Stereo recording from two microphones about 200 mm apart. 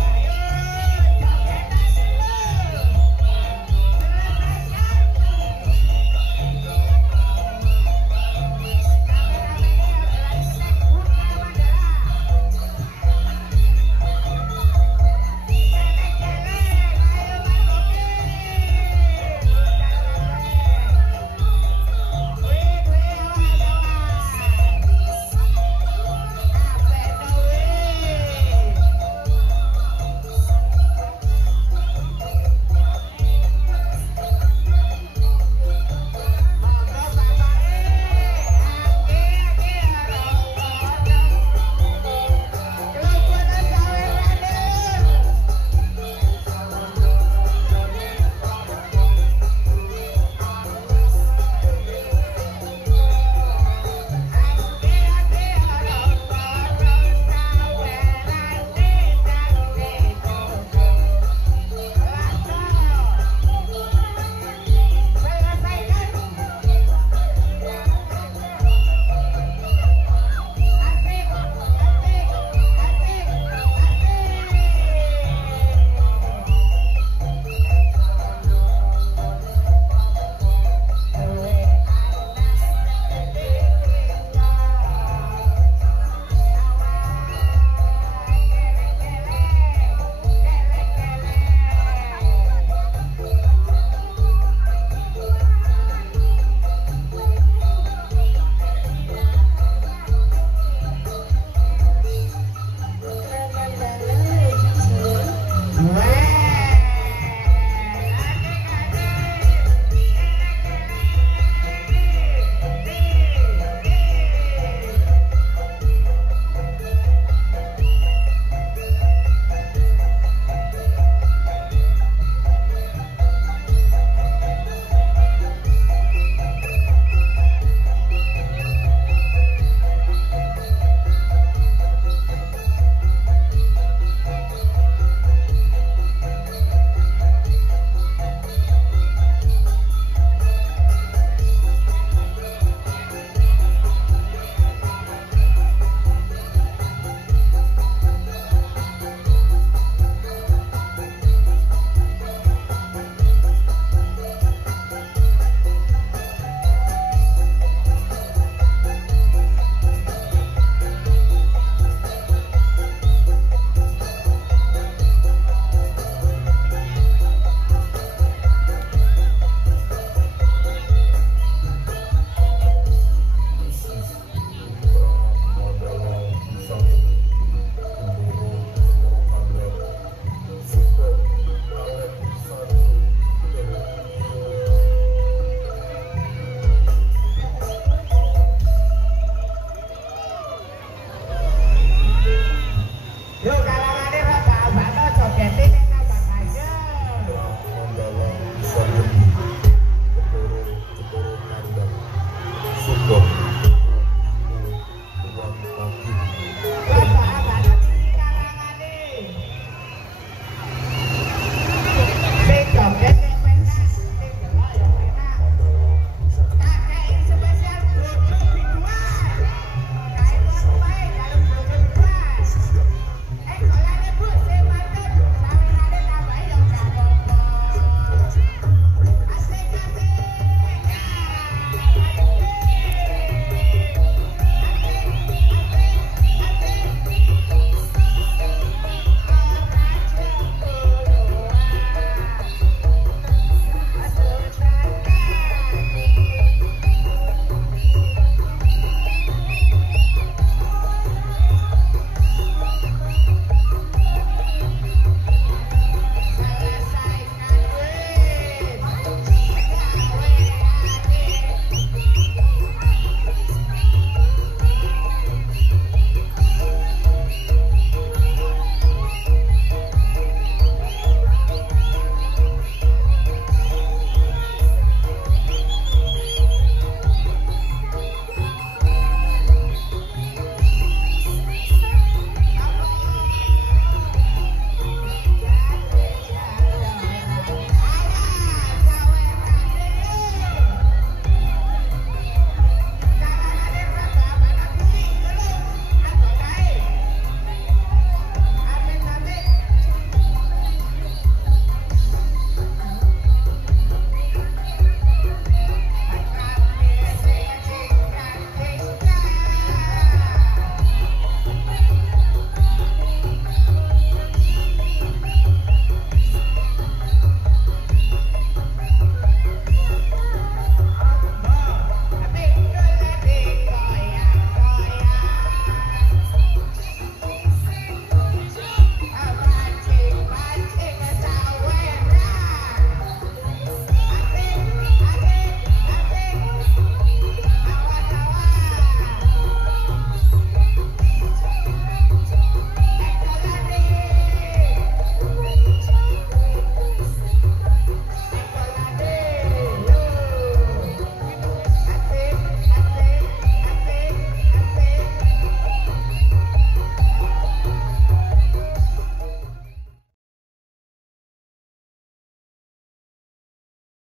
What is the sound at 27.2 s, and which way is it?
Music, 55° right (ahead or behind).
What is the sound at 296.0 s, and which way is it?
Music, 55° right (ahead or behind).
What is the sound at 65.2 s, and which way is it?
Music, 55° right (ahead or behind).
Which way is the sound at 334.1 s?
55° right (ahead or behind).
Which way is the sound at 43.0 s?
55° right (ahead or behind).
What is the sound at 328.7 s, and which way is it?
Music, 55° right (ahead or behind).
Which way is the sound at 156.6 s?
55° right (ahead or behind).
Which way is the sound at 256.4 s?
55° right (ahead or behind).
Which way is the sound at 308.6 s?
55° right (ahead or behind).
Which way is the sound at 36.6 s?
55° right (ahead or behind).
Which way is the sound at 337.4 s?
55° right (ahead or behind).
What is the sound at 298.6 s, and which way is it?
Music, 55° right (ahead or behind).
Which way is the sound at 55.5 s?
55° right (ahead or behind).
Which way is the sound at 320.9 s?
50° right (ahead or behind).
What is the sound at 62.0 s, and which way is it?
Music, 55° right (ahead or behind).